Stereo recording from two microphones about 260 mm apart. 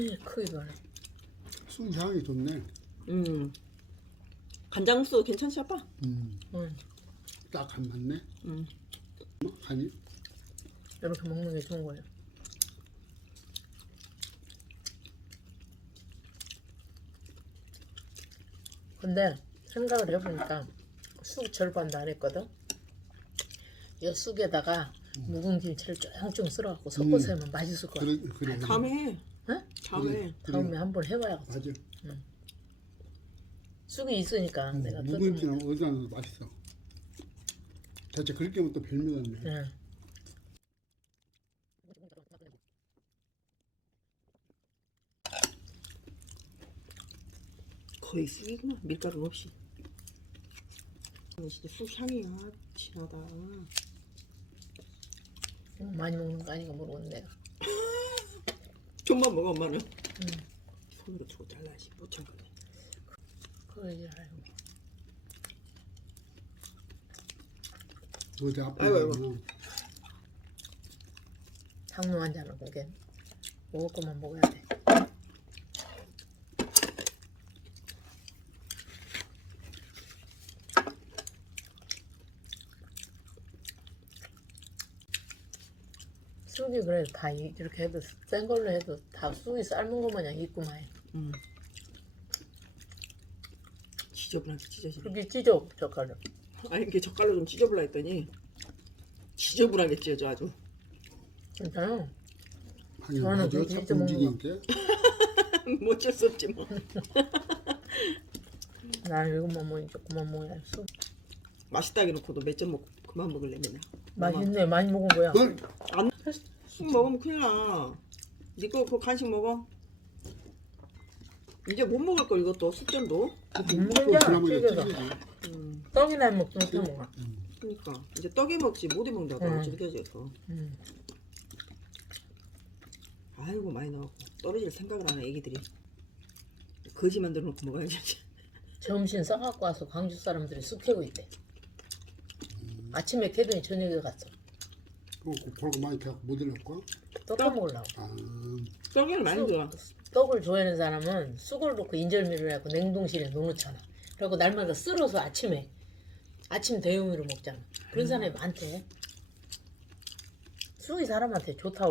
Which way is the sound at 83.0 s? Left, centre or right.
Left.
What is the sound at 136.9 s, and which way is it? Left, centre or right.
Speech, left.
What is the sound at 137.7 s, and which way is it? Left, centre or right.
Cutlery, left.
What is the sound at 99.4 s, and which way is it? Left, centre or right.
Speech, left.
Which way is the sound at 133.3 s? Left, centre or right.
Left.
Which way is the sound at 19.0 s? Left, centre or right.
Centre.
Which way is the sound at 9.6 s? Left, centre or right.
Right.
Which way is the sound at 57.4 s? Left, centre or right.
Left.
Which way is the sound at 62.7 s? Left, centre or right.
Centre.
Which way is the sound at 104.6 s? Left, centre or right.
Left.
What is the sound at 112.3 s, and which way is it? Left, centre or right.
Speech, left.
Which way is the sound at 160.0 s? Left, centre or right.
Left.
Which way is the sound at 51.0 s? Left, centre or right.
Left.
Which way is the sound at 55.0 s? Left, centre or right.
Left.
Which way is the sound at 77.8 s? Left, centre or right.
Left.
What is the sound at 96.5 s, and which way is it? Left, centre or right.
Speech, left.